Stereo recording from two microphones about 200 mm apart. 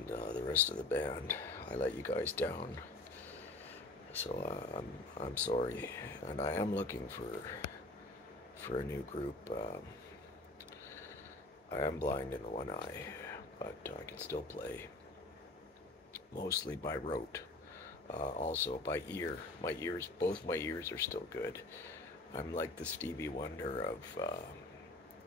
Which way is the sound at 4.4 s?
35° left (ahead or behind).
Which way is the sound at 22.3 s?
35° left (ahead or behind).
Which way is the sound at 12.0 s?
35° left (ahead or behind).